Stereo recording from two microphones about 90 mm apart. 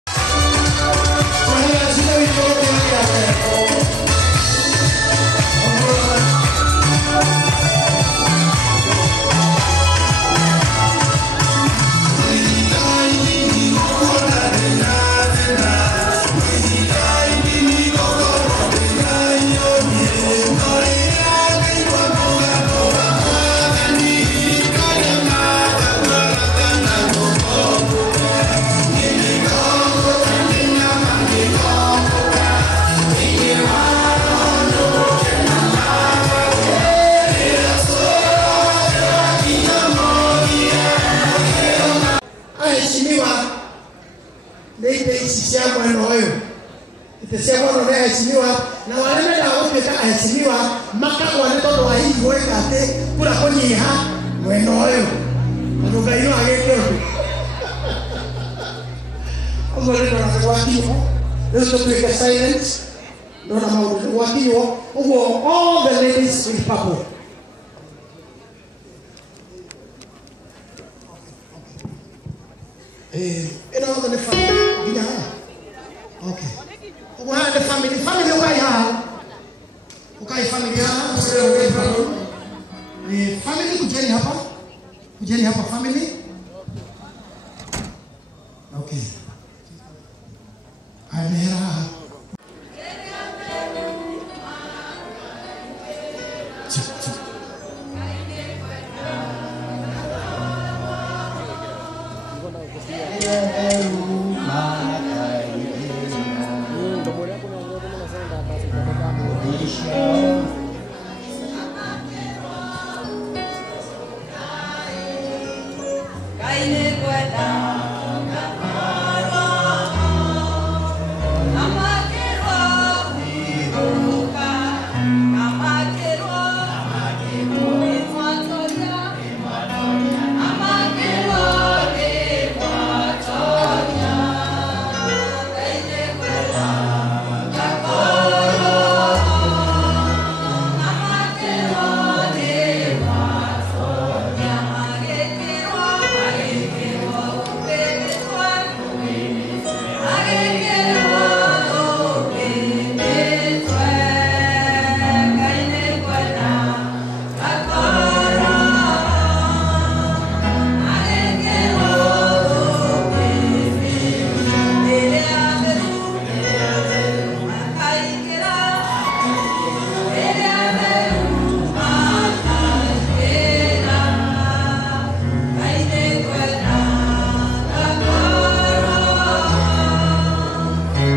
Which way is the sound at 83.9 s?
5° left (ahead or behind).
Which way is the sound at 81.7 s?
10° right (ahead or behind).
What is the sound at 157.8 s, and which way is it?
Choir, 20° right (ahead or behind).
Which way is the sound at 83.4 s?
10° right (ahead or behind).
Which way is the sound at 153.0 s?
15° right (ahead or behind).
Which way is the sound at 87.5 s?
35° right (ahead or behind).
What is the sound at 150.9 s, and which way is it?
Music, 15° right (ahead or behind).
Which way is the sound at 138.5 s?
5° right (ahead or behind).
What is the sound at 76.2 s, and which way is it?
Chatter, 15° left (ahead or behind).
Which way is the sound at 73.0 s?
10° left (ahead or behind).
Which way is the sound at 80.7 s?
5° right (ahead or behind).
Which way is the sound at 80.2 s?
Centre (ahead or behind).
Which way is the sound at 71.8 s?
10° left (ahead or behind).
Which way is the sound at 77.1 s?
10° left (ahead or behind).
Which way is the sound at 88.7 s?
15° left (ahead or behind).